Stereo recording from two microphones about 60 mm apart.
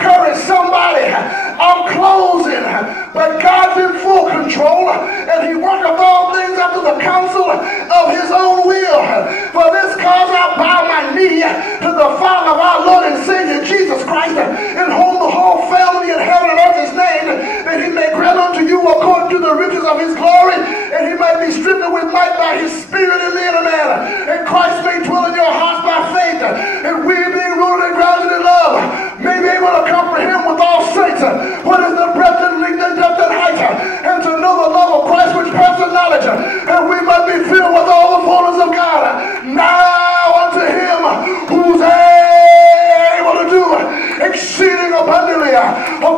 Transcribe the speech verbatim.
encourage somebody. I'm closing, but God's in full control, and he worketh all things after the counsel of his own will. For this cause I bow my knee to the Father of our Lord and Savior Jesus Christ, in whom the whole family in heaven and earth is named, that he may grant unto you according to the riches of his glory, and he may be strengthened with might by his Spirit in the inner man, and Christ may dwell in your hearts by faith, and we being rooted and grounded in love, may be able to comprehend with all saints what is the breadth and length and depth and height, and to know the love of Christ which passes knowledge, and we might be filled with all the fullness of God. Now unto him who's able to do exceeding abundantly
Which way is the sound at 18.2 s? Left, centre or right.
Left.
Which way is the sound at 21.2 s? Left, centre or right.
Left.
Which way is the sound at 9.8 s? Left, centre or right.
Left.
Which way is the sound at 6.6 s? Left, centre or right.
Left.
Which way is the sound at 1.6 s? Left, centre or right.
Left.